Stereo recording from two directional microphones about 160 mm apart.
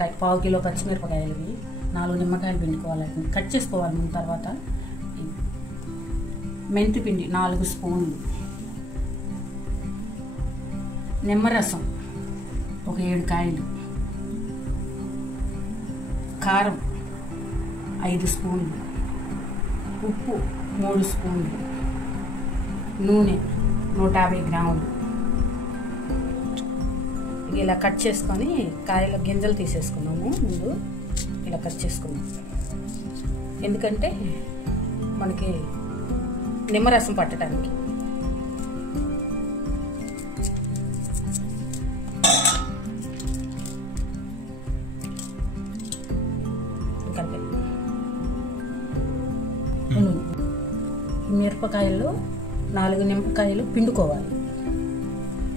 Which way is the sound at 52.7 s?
20° left (ahead or behind).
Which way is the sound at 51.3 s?
20° left (ahead or behind).